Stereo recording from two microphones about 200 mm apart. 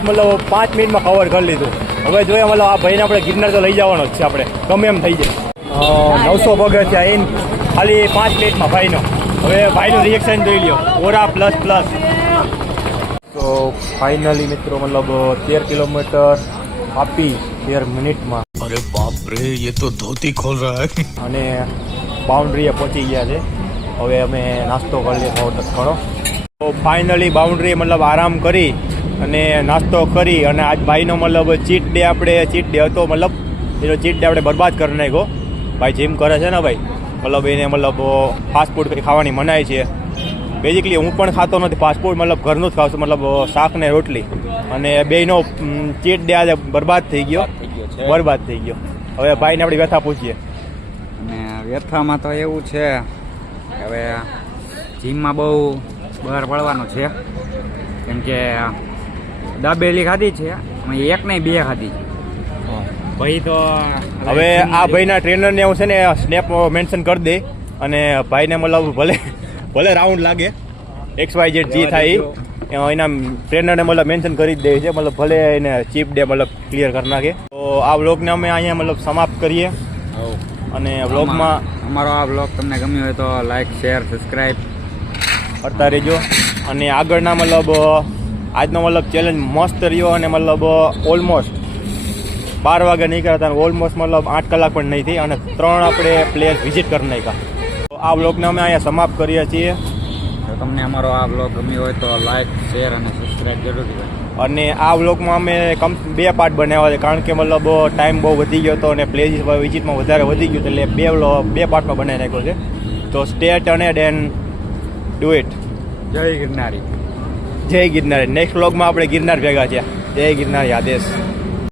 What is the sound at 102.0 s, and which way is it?
A man's voice, 60° left (ahead or behind).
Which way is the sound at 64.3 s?
Centre (ahead or behind).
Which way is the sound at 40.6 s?
Centre (ahead or behind).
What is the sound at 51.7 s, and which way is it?
Speech, 15° left (ahead or behind).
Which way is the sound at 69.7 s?
50° right (ahead or behind).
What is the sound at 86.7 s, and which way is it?
Speech, centre (ahead or behind).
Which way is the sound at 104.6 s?
Centre (ahead or behind).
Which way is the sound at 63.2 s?
40° left (ahead or behind).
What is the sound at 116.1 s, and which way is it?
Speech, 15° left (ahead or behind).